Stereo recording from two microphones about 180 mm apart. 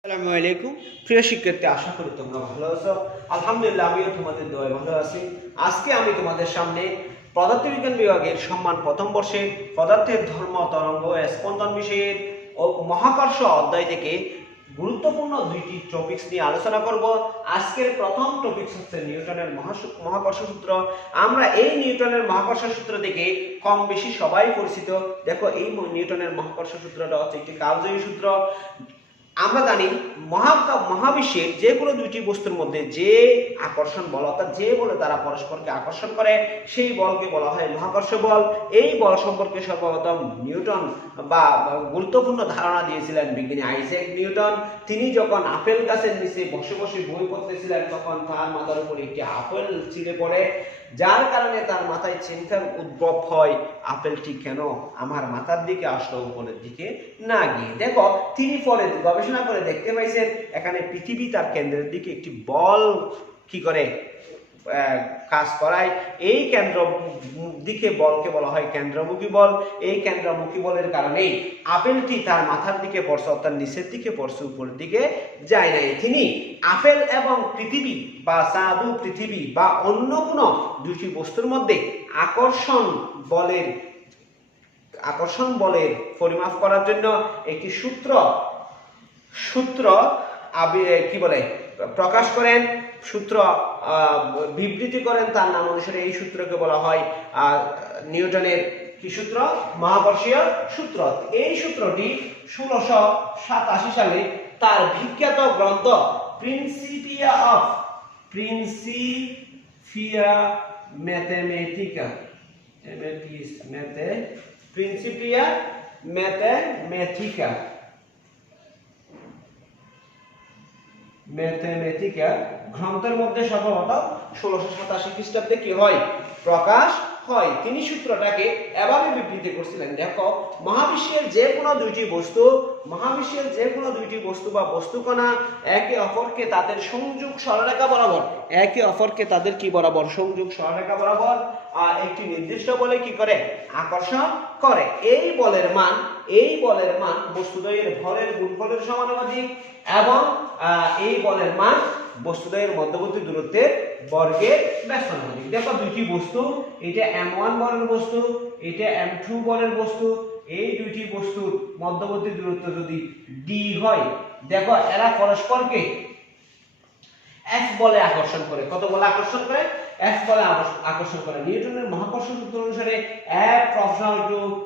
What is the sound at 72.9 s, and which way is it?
A man's voice, centre (ahead or behind).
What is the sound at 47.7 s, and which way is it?
Speech, 25° left (ahead or behind).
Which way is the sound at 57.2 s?
Centre (ahead or behind).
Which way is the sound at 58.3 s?
15° left (ahead or behind).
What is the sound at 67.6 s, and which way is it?
A man's voice, 10° left (ahead or behind).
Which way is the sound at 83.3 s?
20° left (ahead or behind).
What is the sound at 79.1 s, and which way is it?
A man's voice, 15° left (ahead or behind).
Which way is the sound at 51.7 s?
20° left (ahead or behind).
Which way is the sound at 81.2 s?
5° left (ahead or behind).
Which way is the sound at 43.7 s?
20° left (ahead or behind).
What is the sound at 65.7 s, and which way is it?
A man's voice, 5° left (ahead or behind).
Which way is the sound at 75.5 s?
15° left (ahead or behind).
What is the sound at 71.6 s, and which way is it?
A man's voice, 10° left (ahead or behind).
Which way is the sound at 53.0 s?
Centre (ahead or behind).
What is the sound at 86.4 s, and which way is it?
A man's voice, 10° left (ahead or behind).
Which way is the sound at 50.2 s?
30° left (ahead or behind).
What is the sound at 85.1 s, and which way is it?
A man's voice, 20° left (ahead or behind).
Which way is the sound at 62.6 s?
Centre (ahead or behind).